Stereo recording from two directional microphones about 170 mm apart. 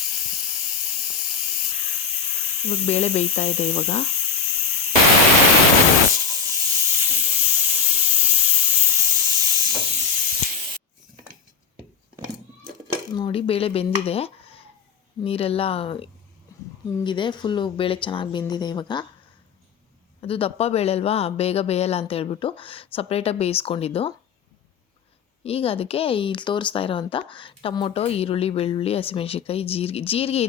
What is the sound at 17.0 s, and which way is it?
Speech, 30° left (ahead or behind).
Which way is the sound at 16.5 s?
20° left (ahead or behind).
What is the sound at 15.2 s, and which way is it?
Speech, 35° left (ahead or behind).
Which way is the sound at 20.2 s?
35° left (ahead or behind).